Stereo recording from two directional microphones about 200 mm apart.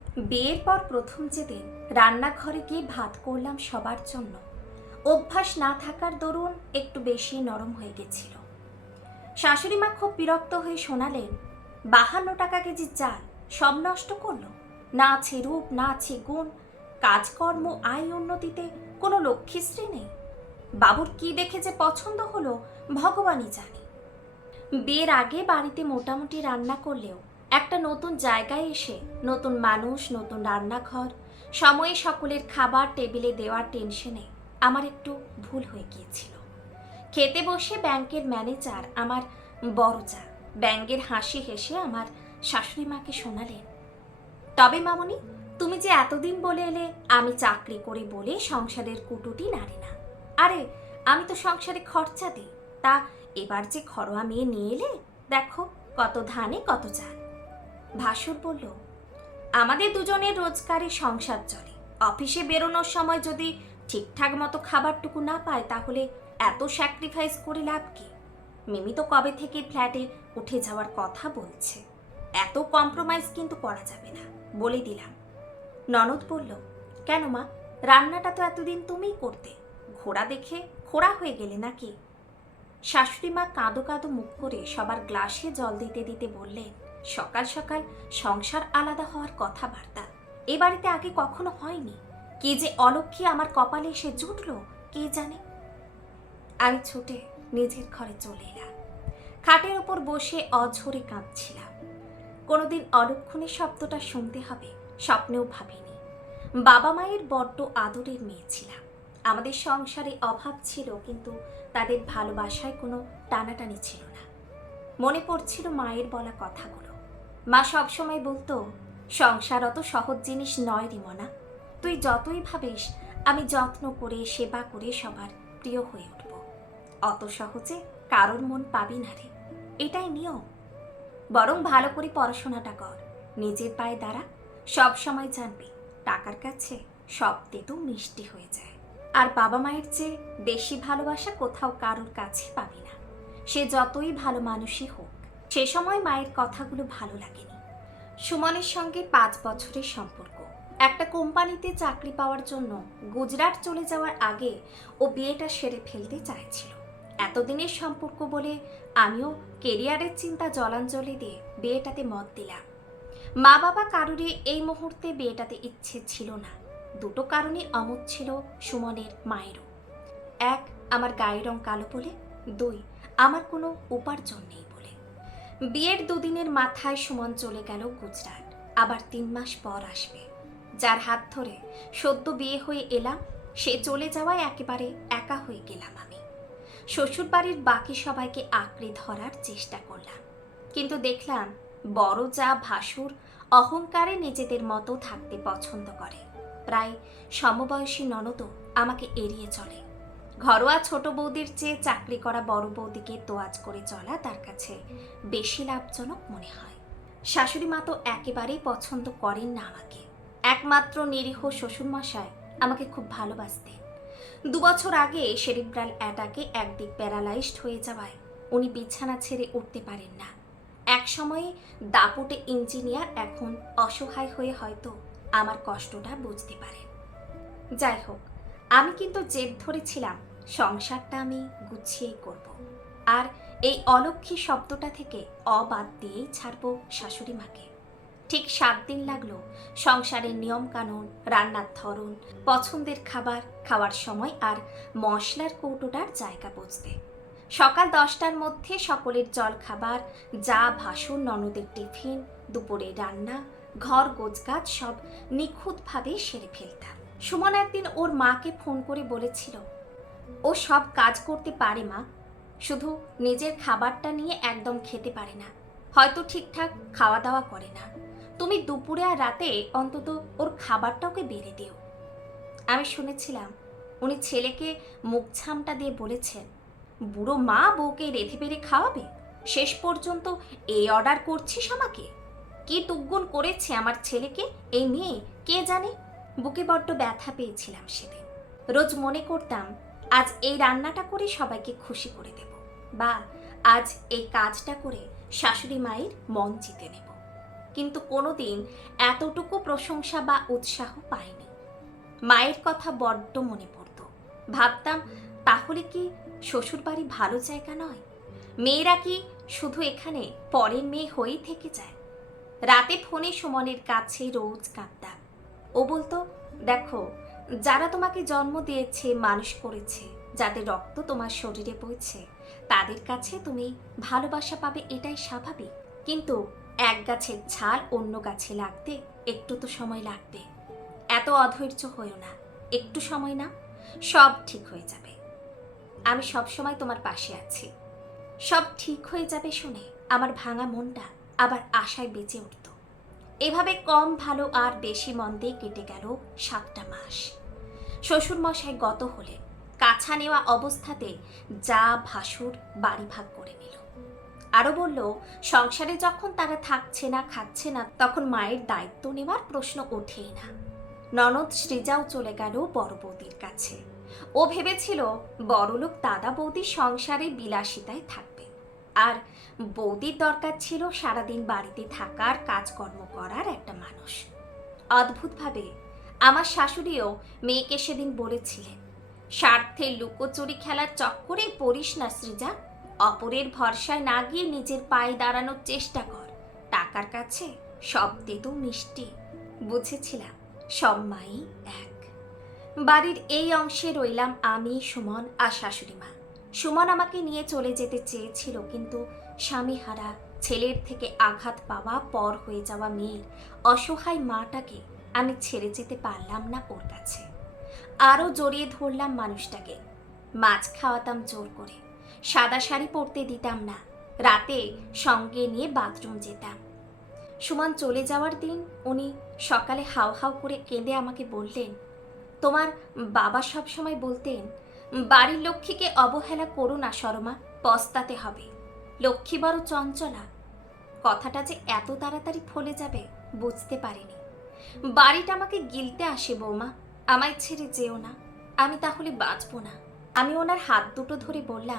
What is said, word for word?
বিয়ের পর প্রথম যেদিন রান্নাঘরে গিয়ে ভাত করলাম সবার জন্য, অভ্যাস না থাকার দরুন একটু বেশি নরম হয়ে গেছিল। শাশুড়ি মা খুব বিরক্ত হয়ে শোনালেন, বাহান্ন টাকা কেজি চাল সব নষ্ট করলো, না আছে রূপ না আছে গুণ, কাজকর্ম আয় উন্নতিতে কোনো লক্ষ্মীশ্রী নেই। বাবুর কি দেখে যে পছন্দ হলো ভগবানই জানে। বিয়ের আগে বাড়িতে মোটামুটি রান্না করলেও একটা নতুন জায়গায় এসে নতুন মানুষ, নতুন রান্নাঘর, সময়ে সকলের খাবার টেবিলে দেওয়ার টেনশনে আমার একটু ভুল হয়ে গিয়েছিল। খেতে বসে ব্যাংকের ম্যানেজার আমার বড় যা ব্যাংকের হাসি হেসে আমার শাশুড়ি মাকে শোনালেন, তবে মামনি, তুমি যে এতদিন বলে এলে আমি চাকরি করি বলে সংসারের কুটুটি নাড়ি না। আরে আমি তো সংসারে খরচা দিই, তা এবার যে ঘরোয়া মেয়ে নিয়ে এলে দেখো কত ধানে কত চাল। ভাসুর বলল, আমাদের দুজনের রোজগারে সংসার চলে, অফিসে বেরোনোর সময় যদি ঠিকঠাক মতো খাবারটুকু না পায় তাহলে এত স্যাক্রিফাইস করে লাভ কি? মিমি তো কবে থেকে ফ্ল্যাটে উঠে যাওয়ার কথা বলছে, এত কম্প্রোমাইজ কিন্তু করা যাবে না, বলে দিলাম। ননদ বলল, কেন মা, রান্নাটা তো এতদিন তুমিই করতে, ঘোড়া দেখে খোড়া হয়ে গেলে নাকি? শাশুড়ি মা কাঁদো কাঁদো মুখ করে সবার গ্লাসে জল দিতে দিতে বললেন, সকাল সকাল সংসার আলাদা হওয়ার কথাবার্তা এ বাড়িতে আগে কখনো হয়নি। কে যে অলক্ষ্মী আমার কপালে এসে জুটল কে জানে। আমি ছুটে নিজের ঘরে চলে এলাম। খাটের ওপর বসে অঝরে কাঁদছিলাম। কোনোদিন অলক্ষণের শব্দটা শুনতে হবে স্বপ্নেও ভাবিনি। বাবা মায়ের বড্ড আদরের মেয়ে ছিলাম। আমাদের সংসারে অভাব ছিল, কিন্তু তাদের ভালোবাসায় কোনো টানাটানি ছিল না। মনে পড়ছিল মায়ের বলা কথাগুলো। মা সবসময় বলতো, সংসার অত সহজ জিনিস নয় রিমনা, তুই যতই ভাবিস আমি যত্ন করে সেবা করে সবার প্রিয় হয়ে উঠব, অত সহজে কারোর মন পাবি না রে, এটাই নিয়ম। বরং ভালো করে পড়াশোনাটা কর, নিজের পায়ে দাঁড়া, সব সময় জানবি টাকার কাছে সব তেতো মিষ্টি হয়ে যায়। আর বাবা মায়ের চেয়ে বেশি ভালোবাসা কোথাও কারোর কাছে পাবি না, সে যতই ভালো মানুষই হোক। সে সময় মায়ের কথাগুলো ভালো লাগেনি। সুমনের সঙ্গে পাঁচ বছরের সম্পর্ক। একটা কোম্পানিতে চাকরি পাওয়ার জন্য গুজরাট চলে যাওয়ার আগে ও বিয়েটা সেরে ফেলতে চাইছিল। এতদিনের সম্পর্ক বলে আমিও কেরিয়ারের চিন্তা জলাঞ্জলি দিয়ে বিয়েটাতে মত দিলাম। মা বাবা কারোরই এই মুহূর্তে বিয়েটাতে ইচ্ছে ছিল না। দুটো কারণে অমত ছিল সুমনের মায়েরও। এক, আমার গায়ের রং কালো বলে, দুই, আমার কোনো উপার্জন নেই বলে। বিয়ের দুদিনের মাথায় সুমন চলে গেল গুজরাট, আবার তিন মাস পর আসবে। যার হাত ধরে সদ্য বিয়ে হয়ে এলাম, সে চলে যাওয়ায় একেবারে একা হয়ে গেলাম আমি। শ্বশুরবাড়ির বাকি সবাইকে আঁকড়ে ধরার চেষ্টা করলাম, কিন্তু দেখলাম বড় যা ভাসুর অহংকারে নিজেদের মতো থাকতে পছন্দ করে। প্রায় সমবয়সী ননদও আমাকে এড়িয়ে চলে। ঘরোয়া ছোট বৌদির চেয়ে চাকরি করা বড় বৌদিকে তোয়াজ করে চলা তার কাছে বেশি লাভজনক মনে হয়। শাশুড়ি মা তো একেবারেই পছন্দ করেন না আমাকে। একমাত্র নিরীহ শ্বশুরমশাই আমাকে খুব ভালোবাসতেন। দু বছর আগে সেরিব্রাল অ্যাটাকে একদিক প্যারালাইজড হয়ে যাওয়ায় উনি বিছানা ছেড়ে উঠতে পারেন না। এক সময়ে দাপুটে ইঞ্জিনিয়ার, এখন অসহায় হয়ে হয়তো আমার কষ্টটা বুঝতে পারেন। যাই হোক, আমি কিন্তু জেদ ধরেছিলাম সংসারটা আমি গুছিয়েই করব, আর এই অলক্ষ্মী শব্দটা থেকে অবাদ দিয়েই ছাড়ব শাশুড়ি মাকে। ঠিক সাত দিন লাগলো সংসারের নিয়ম কানুন, রান্নার ধরন, পছন্দের খাবার খাওয়ার সময় আর মশলার কৌটোটার জায়গা বুঝতে। সকাল দশটার মধ্যে সকলের জল খাবার, যা ভাসুর, ননদের টিফিন, দুপুরে রান্না, ঘর গোছগাছ সব নিখুঁতভাবে সেরে ফেলতাম। সুমন একদিন ওর মাকে ফোন করে বলেছিল, ও সব কাজ করতে পারে মা, শুধু নিজের খাবারটা নিয়ে একদম খেতে পারে না, হয়তো ঠিকঠাক খাওয়া দাওয়া করে না। তুমি দুপুরে আর রাতে অন্তত ওর খাবারটা ওকে বেড়ে দিও। আমি শুনেছিলাম উনি ছেলেকে মুখ ছামটা দিয়ে বলেছেন, বুড়ো মা বউকে রেঁধে বেড়ে খাওয়াবে? শেষ পর্যন্ত এই অর্ডার করছিস আমাকে? কি তুগুন করেছে আমার ছেলেকে এই মেয়ে কে জানে। বুকে বড্ড ব্যথা পেয়েছিলাম সেদিন। রোজ মনে করতাম আজ এই রান্নাটা করে সবাইকে খুশি করে দেব, বা আজ এই কাজটা করে শাশুড়ি মায়ের মন জিতে নেব, কিন্তু কোনোদিন এতটুকু প্রশংসা বা উৎসাহ পাইনি। মায়ের কথা বড্ড মনে পড়ত। ভাবতাম তাহলে কি শ্বশুর বাড়ি ভালো জায়গা নয়? মেয়েরা কি শুধু এখানে পরের মেয়ে হয়েই থেকে যায়? রাতে ফোনে সুমনের কাছে রোজ কাঁদতাম। ও বলতো, দেখো, যারা তোমাকে জন্ম দিয়েছে, মানুষ করেছে, যাদের রক্ত তোমার শরীরে বইছে, তাদের কাছে তুমি ভালোবাসা পাবে, এটাই স্বাভাবিক। কিন্তু এক গাছের ছাল অন্য গাছে লাগতে একটু তো সময় লাগবে। এত অধৈর্য হয়েও না, একটু সময় না, সব ঠিক হয়ে যাবে। আমি সবসময় তোমার পাশে আছি। সব ঠিক হয়ে যাবে শুনে আমার ভাঙা মনটা আবার আশায় বেঁচে উঠত। এভাবে কম ভালো আর বেশি মন্দে কেটে গেল সাতটা মাস। শ্বশুরমশাই গত হলে কাছা নেওয়া অবস্থাতে যা ভাসুর বাড়ি ভাগ করে নিল। আরো বলল, সংসারে যখন তারা থাকছে না, খাচ্ছে না, তখন মায়ের দায়িত্ব নেওয়ার প্রশ্ন ওঠেই না। ননদ সৃজাও চলে গেল বড় বৌদির কাছে। ও ভেবেছিল বড়লোক দাদা বৌদি সংসারে বিলাসিতায় থাকবে, আর বৌদির দরকার ছিল সারাদিন বাড়িতে থাকার, কাজকর্ম করার একটা মানুষ। অদ্ভুতভাবে আমার শাশুড়িও মেয়েকে সেদিন বলেছিলেন, স্বার্থের লুকোচুরি খেলার চক্করে পড়িস না সৃজা, অপরের ভরসায় না গিয়ে নিজের পায়ে দাঁড়ানোর চেষ্টা কর, টাকার কাছে সব তেতো মিষ্টি। বুঝেছিলাম সব মাই এক। বাড়ির এই অংশে রইলাম আমি, সুমন আর শাশুড়ি মা। সুমন আমাকে নিয়ে চলে যেতে চেয়েছিল, কিন্তু স্বামীহারা, ছেলের থেকে আঘাত পাওয়া, পর হয়ে যাওয়া মেয়ের অসহায় মাটাকে আমি ছেড়ে যেতে পারলাম না ওর কাছে। আরও জড়িয়ে ধরলাম মানুষটাকে। মাছ খাওয়াতাম জোর করে, সাদা শাড়ি পরতে দিতাম না, রাতে সঙ্গে নিয়ে বাথরুম যেতাম। সুমন চলে যাওয়ার দিন উনি সকালে হাউ হাউ করে কেঁদে আমাকে বললেন, তোমার বাবা সবসময় বলতেন, বাড়ির লক্ষ্মীকে অবহেলা করো না শর্মা, পস্তাতে হবে। লক্ষ্মী বড় চঞ্চলা। কথাটা যে এত তাড়াতাড়ি ফলে যাবে বুঝতে পারিনি। বাড়িটা আমাকে গিলতে আসে, বৌমা, আমায় ছেড়ে যেও না, আমি তাহলে বাঁচব না। আমি ওনার হাত দুটো ধরে বললাম,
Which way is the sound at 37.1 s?
5° left (ahead or behind).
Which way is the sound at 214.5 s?
5° left (ahead or behind).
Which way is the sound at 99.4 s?
5° left (ahead or behind).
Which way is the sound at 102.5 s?
5° left (ahead or behind).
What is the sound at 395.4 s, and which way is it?
A woman's voice, 5° left (ahead or behind).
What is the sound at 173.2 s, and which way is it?
A woman's voice, 5° left (ahead or behind).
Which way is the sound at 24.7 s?
5° left (ahead or behind).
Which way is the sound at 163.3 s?
5° left (ahead or behind).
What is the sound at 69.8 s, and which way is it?
A woman's voice, 5° left (ahead or behind).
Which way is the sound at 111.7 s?
10° left (ahead or behind).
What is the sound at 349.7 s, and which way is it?
A woman's voice, centre (ahead or behind).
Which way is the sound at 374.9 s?
5° left (ahead or behind).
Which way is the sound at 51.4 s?
5° left (ahead or behind).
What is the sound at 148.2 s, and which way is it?
A woman's voice, 5° left (ahead or behind).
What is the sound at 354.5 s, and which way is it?
A woman's voice, 5° left (ahead or behind).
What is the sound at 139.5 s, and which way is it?
A woman's voice, 5° left (ahead or behind).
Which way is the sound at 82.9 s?
5° left (ahead or behind).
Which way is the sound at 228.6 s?
5° left (ahead or behind).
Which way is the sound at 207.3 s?
5° left (ahead or behind).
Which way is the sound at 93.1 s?
5° left (ahead or behind).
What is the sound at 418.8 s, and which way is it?
A woman's voice, 5° left (ahead or behind).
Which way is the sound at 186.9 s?
Centre (ahead or behind).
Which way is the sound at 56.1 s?
5° left (ahead or behind).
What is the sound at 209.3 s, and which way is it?
A woman's voice, 5° left (ahead or behind).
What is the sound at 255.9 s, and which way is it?
A woman's voice, 5° left (ahead or behind).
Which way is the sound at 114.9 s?
10° left (ahead or behind).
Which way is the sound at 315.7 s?
5° left (ahead or behind).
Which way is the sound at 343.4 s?
5° left (ahead or behind).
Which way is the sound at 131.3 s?
10° left (ahead or behind).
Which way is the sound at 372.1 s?
5° left (ahead or behind).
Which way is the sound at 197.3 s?
Centre (ahead or behind).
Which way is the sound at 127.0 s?
5° left (ahead or behind).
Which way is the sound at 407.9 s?
Centre (ahead or behind).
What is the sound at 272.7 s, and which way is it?
A woman's voice, 5° left (ahead or behind).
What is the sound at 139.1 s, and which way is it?
A woman's voice, 5° left (ahead or behind).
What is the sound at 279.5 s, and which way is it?
A woman's voice, centre (ahead or behind).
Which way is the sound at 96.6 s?
10° left (ahead or behind).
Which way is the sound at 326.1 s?
5° left (ahead or behind).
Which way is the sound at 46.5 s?
5° left (ahead or behind).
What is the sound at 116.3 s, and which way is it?
A woman's voice, 5° left (ahead or behind).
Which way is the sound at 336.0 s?
5° left (ahead or behind).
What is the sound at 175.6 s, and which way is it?
A woman's voice, 5° left (ahead or behind).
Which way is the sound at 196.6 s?
5° left (ahead or behind).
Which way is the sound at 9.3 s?
10° left (ahead or behind).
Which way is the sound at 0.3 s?
10° left (ahead or behind).